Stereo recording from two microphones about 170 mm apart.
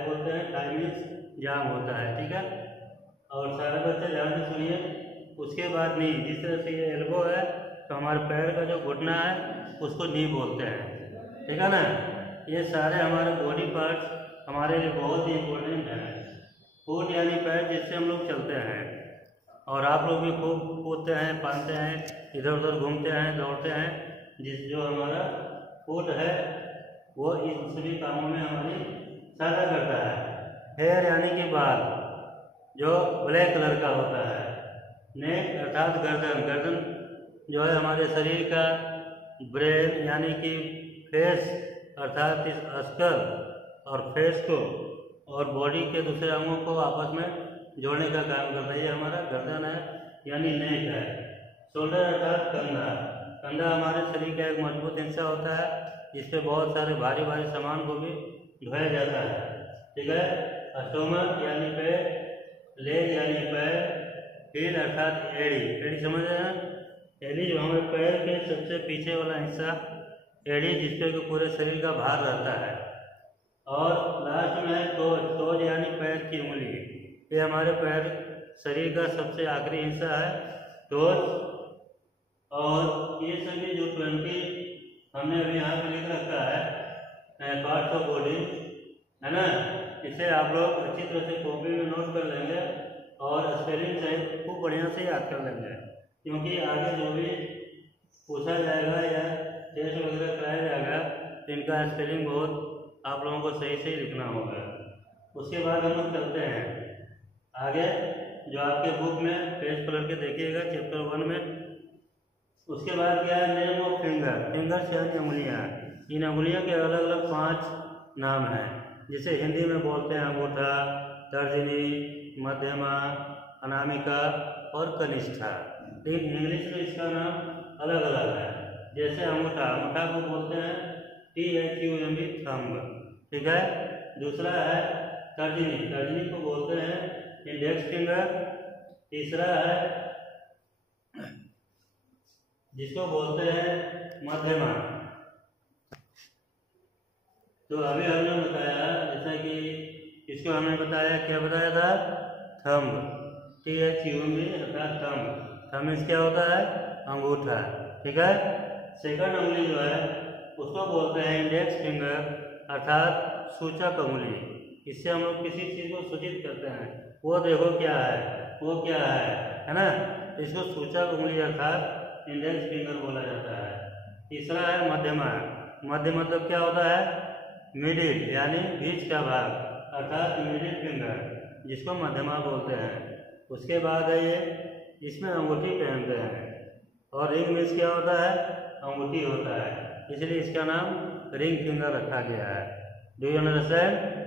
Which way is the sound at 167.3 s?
10° right (ahead or behind).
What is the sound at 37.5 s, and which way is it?
Mantra, 20° right (ahead or behind).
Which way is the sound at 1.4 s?
10° right (ahead or behind).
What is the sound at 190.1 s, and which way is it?
A man's voice, 5° right (ahead or behind).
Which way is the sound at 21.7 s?
10° right (ahead or behind).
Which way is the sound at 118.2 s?
20° right (ahead or behind).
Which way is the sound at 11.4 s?
20° right (ahead or behind).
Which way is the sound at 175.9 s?
15° right (ahead or behind).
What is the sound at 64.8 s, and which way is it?
A man's voice, 10° right (ahead or behind).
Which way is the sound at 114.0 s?
15° right (ahead or behind).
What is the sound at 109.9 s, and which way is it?
Speech, 5° right (ahead or behind).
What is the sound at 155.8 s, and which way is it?
A man's voice, 15° right (ahead or behind).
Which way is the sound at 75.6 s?
10° right (ahead or behind).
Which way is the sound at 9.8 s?
5° right (ahead or behind).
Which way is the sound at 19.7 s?
10° right (ahead or behind).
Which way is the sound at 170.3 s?
20° right (ahead or behind).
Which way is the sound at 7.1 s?
10° right (ahead or behind).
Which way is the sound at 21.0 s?
Centre (ahead or behind).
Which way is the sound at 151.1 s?
20° right (ahead or behind).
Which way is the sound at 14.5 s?
10° right (ahead or behind).